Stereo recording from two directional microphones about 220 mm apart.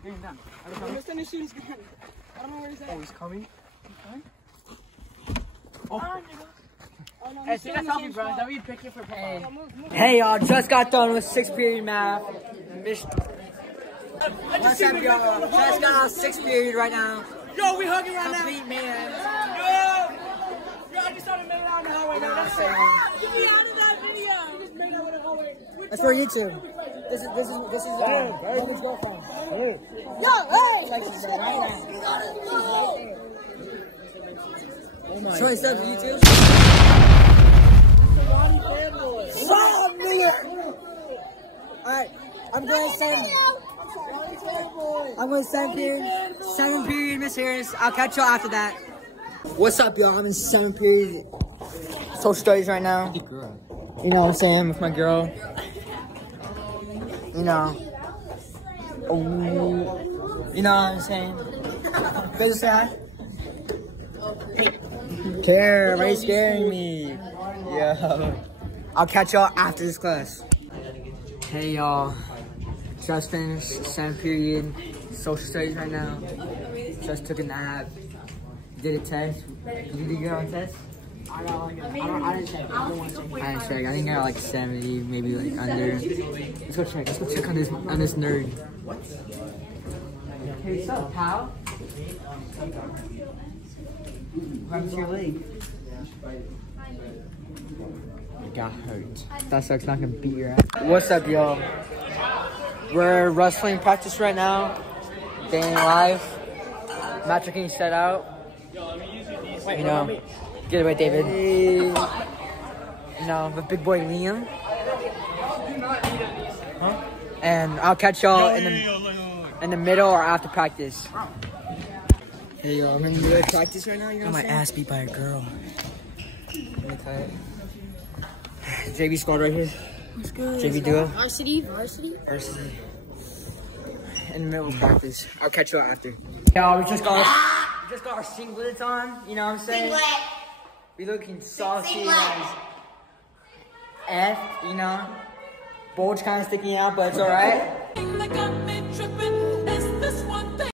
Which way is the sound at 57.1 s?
15° left (ahead or behind).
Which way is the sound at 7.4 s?
Centre (ahead or behind).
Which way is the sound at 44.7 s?
15° right (ahead or behind).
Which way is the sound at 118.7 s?
40° left (ahead or behind).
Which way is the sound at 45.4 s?
15° left (ahead or behind).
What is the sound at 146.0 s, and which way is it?
Speech, 15° left (ahead or behind).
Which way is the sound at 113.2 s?
5° right (ahead or behind).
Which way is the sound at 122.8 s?
45° left (ahead or behind).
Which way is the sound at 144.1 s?
20° left (ahead or behind).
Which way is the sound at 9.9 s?
10° left (ahead or behind).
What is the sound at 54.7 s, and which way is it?
Speech, centre (ahead or behind).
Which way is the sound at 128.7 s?
15° right (ahead or behind).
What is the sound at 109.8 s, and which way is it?
Speech, centre (ahead or behind).